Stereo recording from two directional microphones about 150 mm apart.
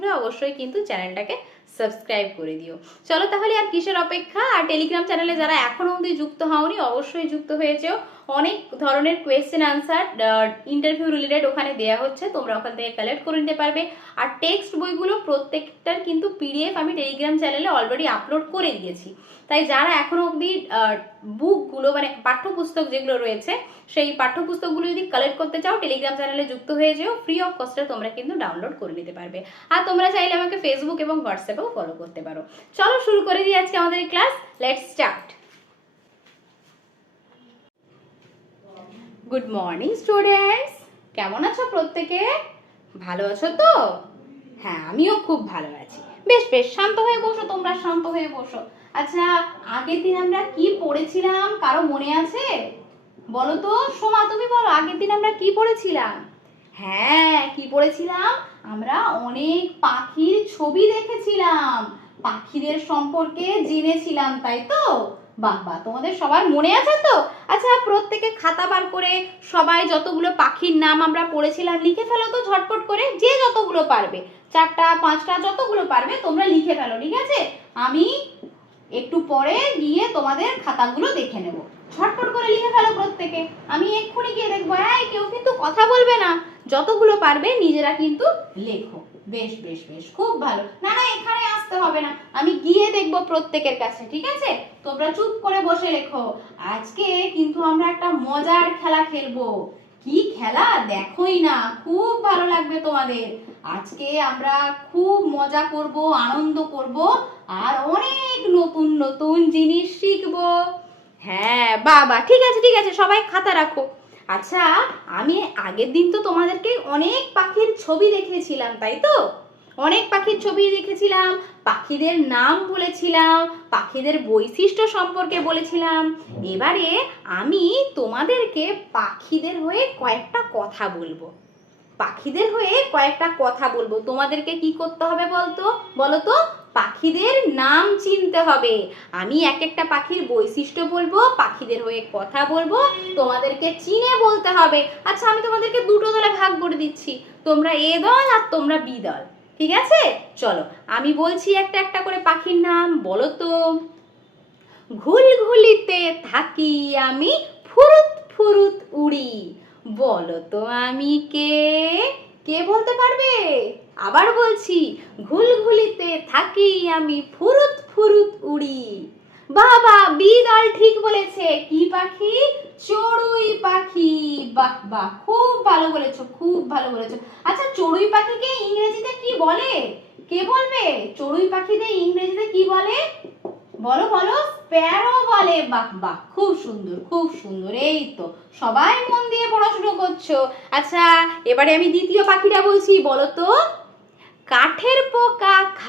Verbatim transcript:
অবশ্যই কিন্তু চ্যানেলটাকে সাবস্ক্রাইব করে দিও। চলো তাহলে আর কিসের অপেক্ষা, আর টেলিগ্রাম চ্যানেলে যারা এখনো অবধি যুক্ত হওনি অবশ্যই যুক্ত হয়ে যেও। অনেক ধরনের কোয়েশ্চেন আনসার ইন্টারভিউ রিলেটেড ওখানে দেওয়া হচ্ছে, তোমরা ওখান থেকে কালেক্ট করে নিতে পারবে। আর টেক্সট বইগুলো প্রত্যেকটার কিন্তু পিডিএফ আমি টেলিগ্রাম চ্যানেলে অলরেডি আপলোড করে দিয়েছি, তাই যারা এখনো অবধি বুকগুলো মানে পাঠ্যপুস্তক যেগুলো রয়েছে সেই পাঠ্যপুস্তকগুলো যদি কালেক্ট করতে চাও টেলিগ্রাম চ্যানেলে যুক্ত হয়ে যেও, ফ্রি অফ কস্টে তোমরা কিন্তু ডাউনলোড করে নিতে পারবে। আর তোমরা চাইলে আমাকে ফেসবুক এবং হোয়াটসঅ্যাপেও ফলো করতে পারো। চলো শুরু করে দিই আজকে আমাদের class, let's start. Good morning students, কেমন আছো প্রত্যেকে? ভালো আছো তো? হ্যাঁ, আমিও খুব ভালো আছি। বেশ বেশ শান্ত হয়ে বসো, তোমরা শান্ত হয়ে বসো। আচ্ছা, আগের দিন আমরা কি পড়েছিলাম কারো মনে আছে? বলো তো সোমা, তুমি বলো আগের দিন আমরা কি পড়েছিলাম? হ্যাঁ, কি পড়েছিলাম? আমরা অনেক পাখির ছবি দেখেছিলাম, পাখিদের সম্পর্কে জেনেছিলাম, তাই তো? বাহ বাহ, তোমাদের সবার মনে আছে তো? আচ্ছা, প্রত্যেকে খাতা বার করে সবাই যতগুলো পাখির নাম আমরা পড়েছিলাম লিখে ফেলো তো ঝটপট করে, যে যতগুলো পারবে, চারটা পাঁচটা যতগুলো পারবে তোমরা লিখে ফেলো, ঠিক আছে? আমি একটু পরে গিয়ে তোমাদের খাতাগুলো দেখে নেব, ঝটপট করে লিখে ফেলো প্রত্যেকে, আমি এক্ষুনি গিয়ে দেখবো। হ্যাঁ, কেউ কিন্তু কথা বলবে না, যতগুলো পারবে নিজেরা কিন্তু লেখো। বেশ বেশ বেশ, খুব ভালো। না না, এখানে আসতে হবে না, আমি গিয়ে দেখবো প্রত্যেকের কাছে, ঠিক আছে? তোমরা চুপ করে বসে লেখো। আজকে কিন্তু আমরা একটা মজার খেলা খেলবো। কি খেলা দেখোই না, খুব ভালো লাগবে তোমাদের। আজকে আমরা খুব মজা করব, আনন্দ করব, আর অনেক নতুন নতুন জিনিস শিখবো। হ্যাঁ বাবা, ঠিক আছে ঠিক আছে, সবাই খাতা রাখো। আচ্ছা, আমি আগের দিন তো তোমাদেরকে অনেক পাখির ছবি দেখিয়েছিলাম, তাই তো? অনেক পাখির ছবি দেখেছিলাম, পাখিদের নাম বলেছিলাম, পাখিদের বৈশিষ্ট্য সম্পর্কে বলেছিলাম। এবারে আমি তোমাদেরকে পাখিদের হয়ে কয়েকটা কথা বলবো, পাখিদের হয়ে কয়েকটা কথা বলবো। তোমাদেরকে কি করতে হবে বলতো বলো তো? পাখিদের নাম চিনতে হবে। আমি এক একটা পাখির বৈশিষ্ট্য বলবো, পাখিদের হয়ে কথা বলবো, তোমাদেরকে চিনে বলতে হবে। আচ্ছা, আমি তোমাদেরকে দুটো দলে ভাগ করে দিচ্ছি, তোমরা এ দল আর তোমরা বি দল, ঠিক আছে? চলো আমি বলছি একটা একটা করে পাখির নাম, বলো তো। ঘুলঘুলিতে থাকি আমি, ফুরুত ফুরুত উড়ি, বলো তো আমি কে? কে বলতে পারবে? আবার বলছি, ঘুলঘুলিতে থাকি আমি, ফুরুত ফুরুত উড়ি। বাবা, বি দল ঠিক বলেছে। কি পাখি? চড়ুই পাখি। বাহ বাহ, খুব ভালো বলেছো, খুব ভালো বলেছো। আচ্ছা, চড়ুই পাখিকে ইংরেজিতে কি বলে? কে বলবে? চড়ুই পাখিতে ইংরেজিতে কি বলে? বলো বলো। স্প্যারো বলে। বাহ বাহ, খুব সুন্দর খুব সুন্দর। এই তো সবাই মন দিয়ে পড়াশোনা করছো। আচ্ছা, এবারে আমি দ্বিতীয় পাখিটা বলছি, বলো তো। কাঠের পোকা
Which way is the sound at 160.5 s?
10° left (ahead or behind).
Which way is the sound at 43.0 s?
Centre (ahead or behind).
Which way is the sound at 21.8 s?
10° left (ahead or behind).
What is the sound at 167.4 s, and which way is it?
A woman's voice, 20° right (ahead or behind).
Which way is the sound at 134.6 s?
10° left (ahead or behind).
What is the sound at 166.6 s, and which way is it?
A woman's voice, centre (ahead or behind).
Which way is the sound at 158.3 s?
15° left (ahead or behind).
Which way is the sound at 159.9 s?
25° left (ahead or behind).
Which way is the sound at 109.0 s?
5° left (ahead or behind).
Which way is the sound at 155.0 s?
15° left (ahead or behind).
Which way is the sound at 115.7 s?
Centre (ahead or behind).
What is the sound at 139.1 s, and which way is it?
A woman's voice, centre (ahead or behind).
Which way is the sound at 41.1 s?
10° right (ahead or behind).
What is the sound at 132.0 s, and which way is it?
A woman's voice, 15° right (ahead or behind).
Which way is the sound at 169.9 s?
5° right (ahead or behind).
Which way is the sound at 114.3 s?
15° left (ahead or behind).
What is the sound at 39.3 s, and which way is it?
A woman's voice, 5° left (ahead or behind).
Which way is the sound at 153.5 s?
15° left (ahead or behind).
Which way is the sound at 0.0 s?
Centre (ahead or behind).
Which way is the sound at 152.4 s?
10° right (ahead or behind).